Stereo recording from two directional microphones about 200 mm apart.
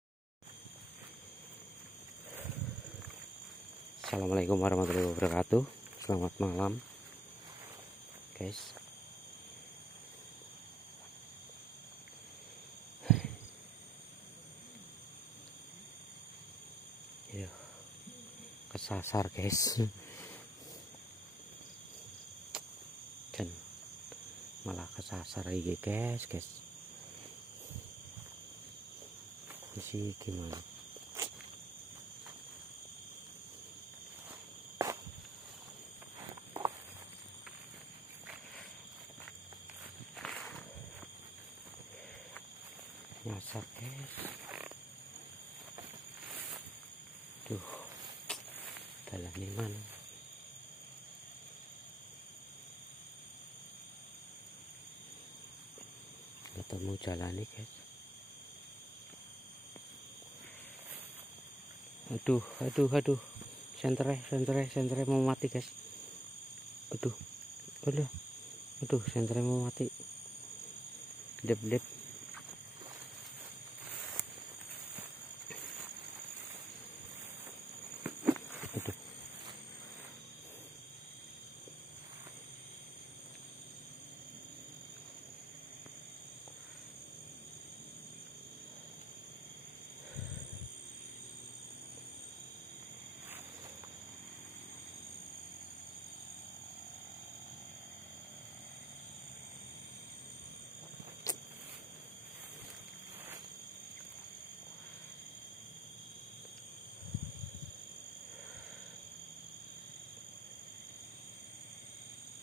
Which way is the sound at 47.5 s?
10° left (ahead or behind).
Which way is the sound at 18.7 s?
5° left (ahead or behind).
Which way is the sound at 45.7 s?
25° right (ahead or behind).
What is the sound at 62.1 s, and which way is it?
Speech, 5° left (ahead or behind).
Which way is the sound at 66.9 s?
Centre (ahead or behind).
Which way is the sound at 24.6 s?
Centre (ahead or behind).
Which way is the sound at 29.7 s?
15° right (ahead or behind).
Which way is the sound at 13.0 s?
Centre (ahead or behind).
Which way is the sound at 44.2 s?
5° right (ahead or behind).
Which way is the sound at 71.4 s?
5° left (ahead or behind).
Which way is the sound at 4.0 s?
5° left (ahead or behind).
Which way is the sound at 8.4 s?
Centre (ahead or behind).